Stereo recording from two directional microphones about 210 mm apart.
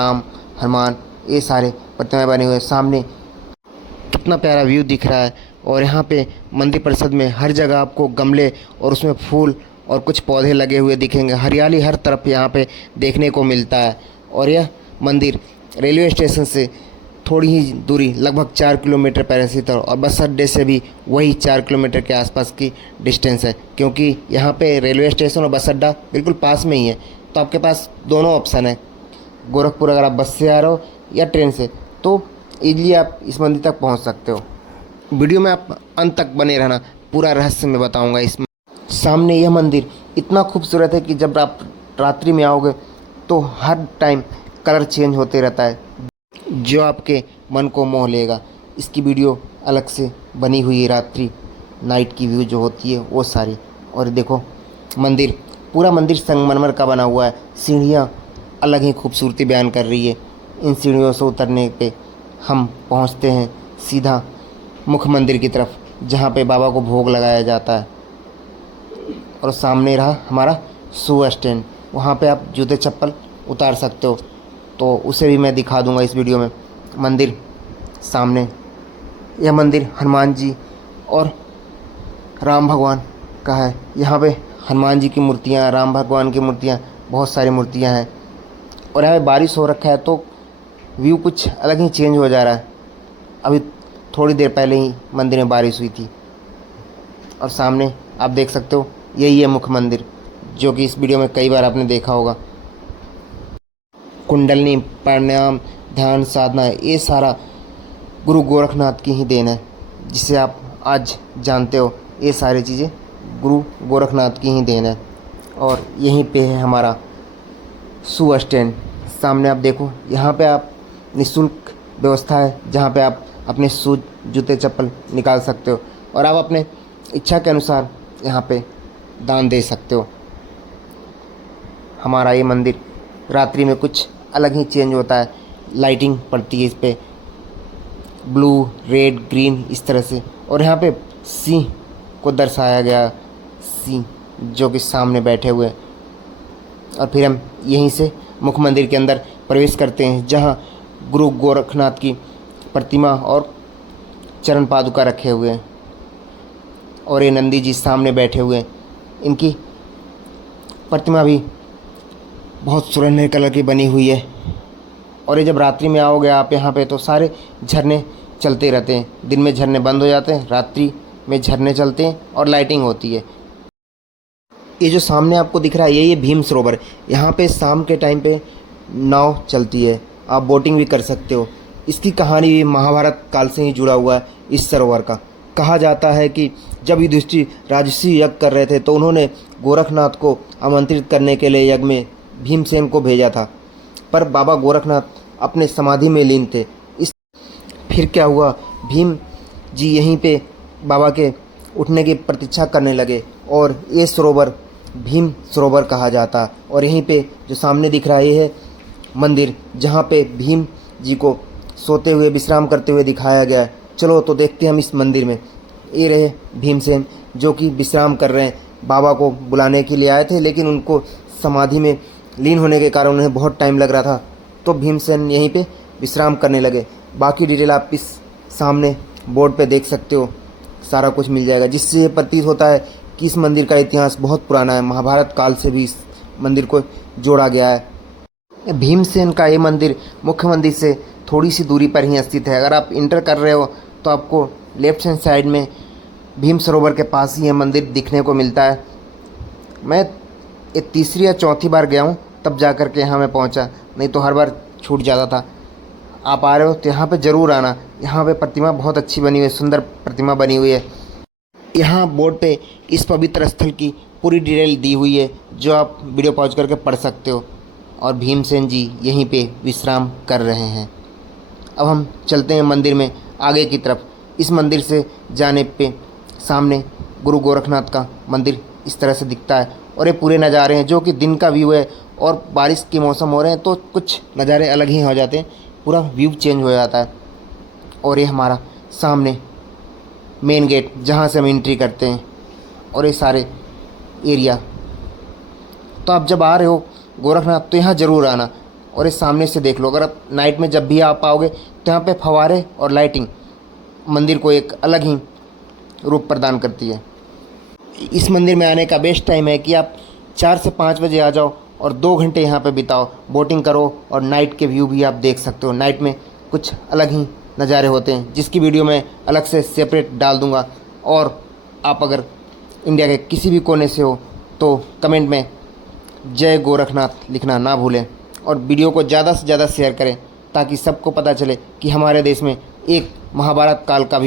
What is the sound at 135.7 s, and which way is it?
Speech, 35° right (ahead or behind).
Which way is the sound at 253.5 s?
20° right (ahead or behind).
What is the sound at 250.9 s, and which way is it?
A man's voice, 25° right (ahead or behind).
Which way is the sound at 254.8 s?
35° right (ahead or behind).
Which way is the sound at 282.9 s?
25° right (ahead or behind).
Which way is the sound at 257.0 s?
5° right (ahead or behind).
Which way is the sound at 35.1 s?
45° right (ahead or behind).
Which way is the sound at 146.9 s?
30° right (ahead or behind).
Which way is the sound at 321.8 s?
30° right (ahead or behind).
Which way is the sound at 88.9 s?
35° right (ahead or behind).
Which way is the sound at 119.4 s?
20° right (ahead or behind).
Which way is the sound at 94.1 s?
30° right (ahead or behind).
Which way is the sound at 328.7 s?
30° right (ahead or behind).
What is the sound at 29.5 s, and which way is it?
Speech, 30° right (ahead or behind).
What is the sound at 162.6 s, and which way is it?
Speech, 40° right (ahead or behind).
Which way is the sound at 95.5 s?
25° right (ahead or behind).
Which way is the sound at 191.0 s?
30° right (ahead or behind).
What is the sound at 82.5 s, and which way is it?
A man's voice, 25° right (ahead or behind).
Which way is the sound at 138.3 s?
30° right (ahead or behind).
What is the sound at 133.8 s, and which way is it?
A man's voice, 25° right (ahead or behind).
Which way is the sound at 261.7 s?
55° right (ahead or behind).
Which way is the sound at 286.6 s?
25° right (ahead or behind).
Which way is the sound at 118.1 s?
25° right (ahead or behind).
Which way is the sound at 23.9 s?
50° right (ahead or behind).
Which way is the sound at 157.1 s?
30° right (ahead or behind).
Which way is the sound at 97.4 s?
5° right (ahead or behind).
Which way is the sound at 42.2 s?
Centre (ahead or behind).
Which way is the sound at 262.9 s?
45° right (ahead or behind).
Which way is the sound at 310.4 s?
35° right (ahead or behind).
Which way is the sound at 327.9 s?
25° right (ahead or behind).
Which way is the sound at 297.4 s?
10° right (ahead or behind).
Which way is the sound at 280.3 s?
5° right (ahead or behind).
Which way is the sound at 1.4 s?
Centre (ahead or behind).